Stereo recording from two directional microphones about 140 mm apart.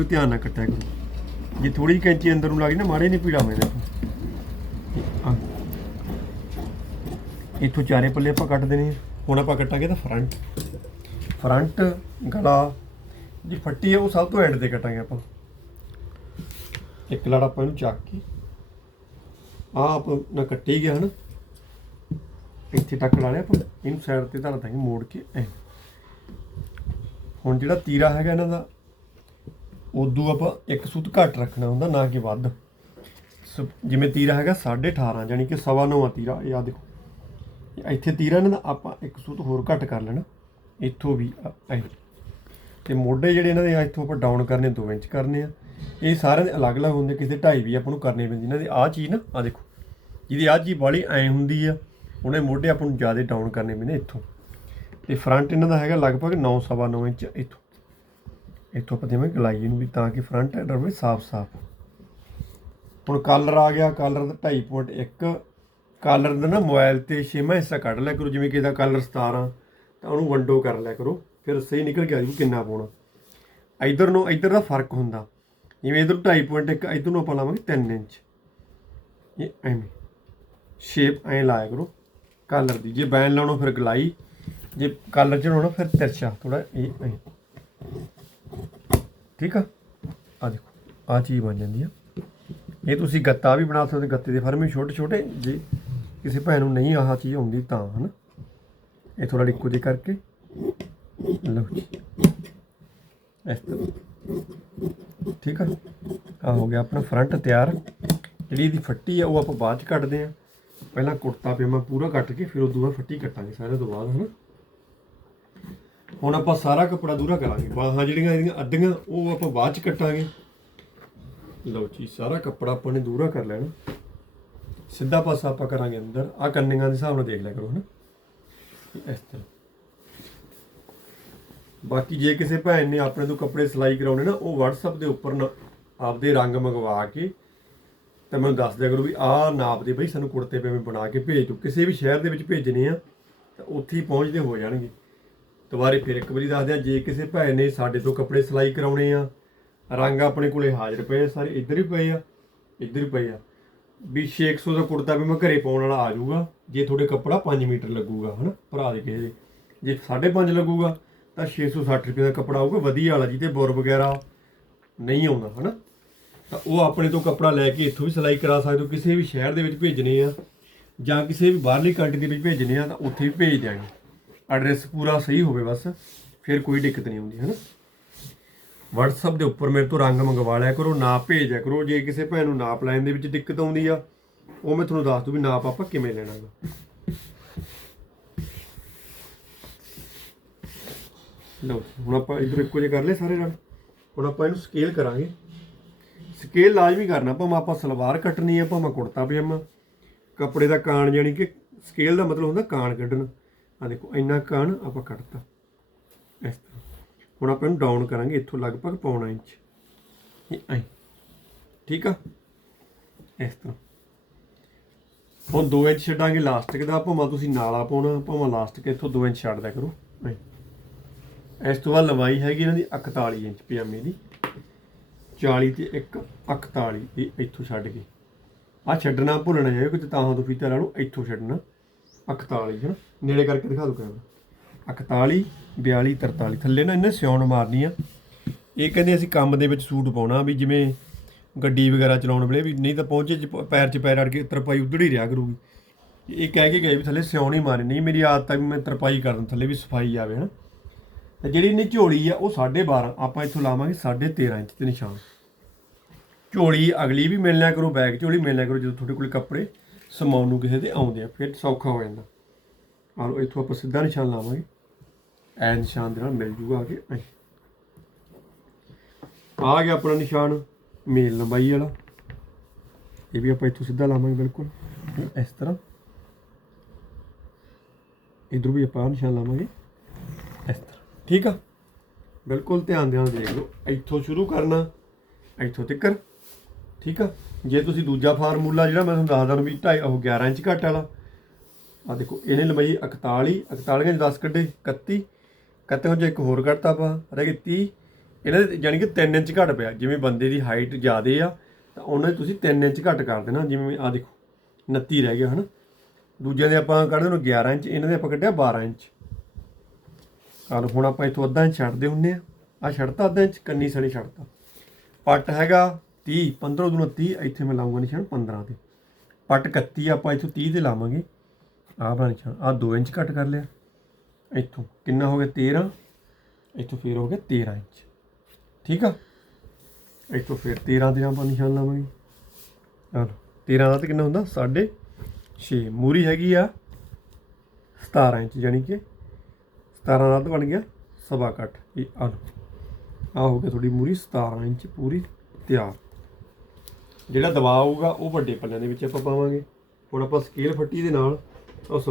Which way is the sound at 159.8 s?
20° left (ahead or behind).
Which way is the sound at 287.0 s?
30° left (ahead or behind).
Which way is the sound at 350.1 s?
20° left (ahead or behind).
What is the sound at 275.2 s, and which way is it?
Speech, 30° left (ahead or behind).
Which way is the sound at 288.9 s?
15° left (ahead or behind).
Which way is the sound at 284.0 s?
45° left (ahead or behind).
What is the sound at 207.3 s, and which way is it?
Speech, 15° left (ahead or behind).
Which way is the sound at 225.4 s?
Centre (ahead or behind).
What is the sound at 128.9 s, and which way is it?
Speech, 35° left (ahead or behind).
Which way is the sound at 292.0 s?
25° left (ahead or behind).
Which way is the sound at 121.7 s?
40° left (ahead or behind).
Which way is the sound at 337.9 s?
15° left (ahead or behind).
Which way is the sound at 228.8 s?
25° left (ahead or behind).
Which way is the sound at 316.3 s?
20° left (ahead or behind).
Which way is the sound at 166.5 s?
45° left (ahead or behind).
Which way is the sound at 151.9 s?
55° left (ahead or behind).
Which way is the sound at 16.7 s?
30° left (ahead or behind).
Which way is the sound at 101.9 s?
55° left (ahead or behind).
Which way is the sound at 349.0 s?
35° left (ahead or behind).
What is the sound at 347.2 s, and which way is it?
Speech, 30° left (ahead or behind).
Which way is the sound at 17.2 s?
50° left (ahead or behind).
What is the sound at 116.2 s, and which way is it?
Speech, 40° left (ahead or behind).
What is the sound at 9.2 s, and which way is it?
Speech, 45° left (ahead or behind).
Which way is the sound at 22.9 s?
20° left (ahead or behind).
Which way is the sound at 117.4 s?
70° left (ahead or behind).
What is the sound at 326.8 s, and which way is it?
Speech, 50° left (ahead or behind).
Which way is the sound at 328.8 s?
35° left (ahead or behind).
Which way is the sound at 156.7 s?
50° left (ahead or behind).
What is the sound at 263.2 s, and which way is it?
Speech, 20° left (ahead or behind).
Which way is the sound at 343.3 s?
25° left (ahead or behind).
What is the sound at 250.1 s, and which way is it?
Speech, 35° left (ahead or behind).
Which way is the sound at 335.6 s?
15° left (ahead or behind).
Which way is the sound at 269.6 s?
Centre (ahead or behind).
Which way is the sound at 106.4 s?
10° left (ahead or behind).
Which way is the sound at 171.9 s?
40° left (ahead or behind).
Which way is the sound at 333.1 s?
15° left (ahead or behind).